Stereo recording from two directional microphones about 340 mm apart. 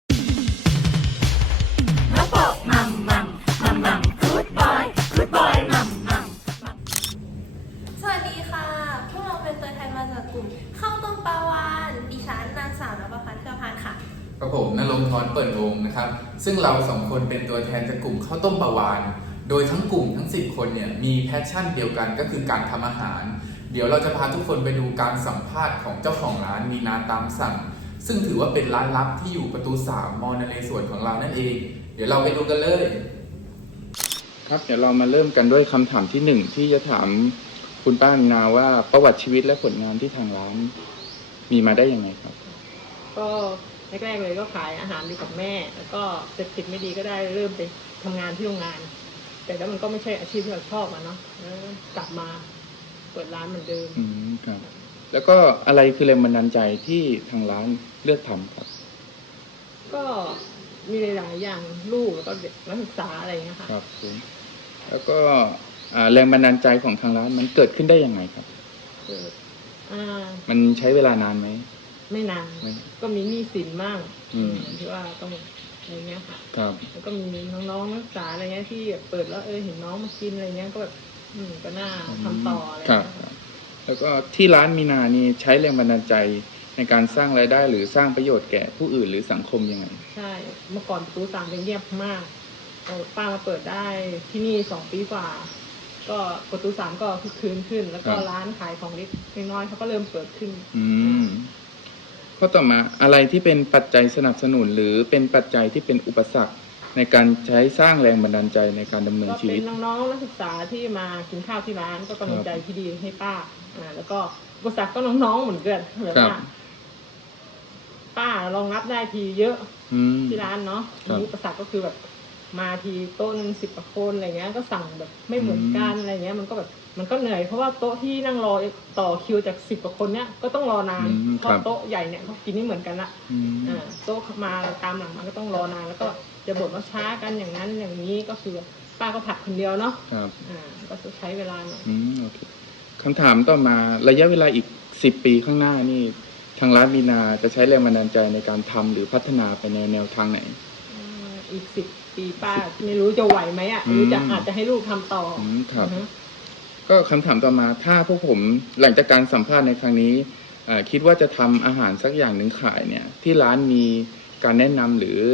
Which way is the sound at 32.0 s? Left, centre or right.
Centre.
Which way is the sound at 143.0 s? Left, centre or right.
Centre.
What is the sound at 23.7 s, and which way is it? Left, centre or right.
Speech, centre.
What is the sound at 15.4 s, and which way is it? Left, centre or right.
A woman's voice, centre.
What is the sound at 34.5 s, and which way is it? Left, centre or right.
Speech, centre.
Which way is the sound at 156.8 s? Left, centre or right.
Centre.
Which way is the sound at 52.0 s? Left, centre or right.
Centre.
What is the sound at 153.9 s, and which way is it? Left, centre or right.
Speech, centre.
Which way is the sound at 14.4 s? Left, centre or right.
Centre.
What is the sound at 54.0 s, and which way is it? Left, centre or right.
A man's voice, centre.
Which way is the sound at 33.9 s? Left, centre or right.
Centre.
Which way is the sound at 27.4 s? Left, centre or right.
Centre.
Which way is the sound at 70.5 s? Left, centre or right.
Left.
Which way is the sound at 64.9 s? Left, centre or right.
Left.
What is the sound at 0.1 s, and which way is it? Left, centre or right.
Music, centre.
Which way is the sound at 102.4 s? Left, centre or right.
Left.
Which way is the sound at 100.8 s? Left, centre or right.
Left.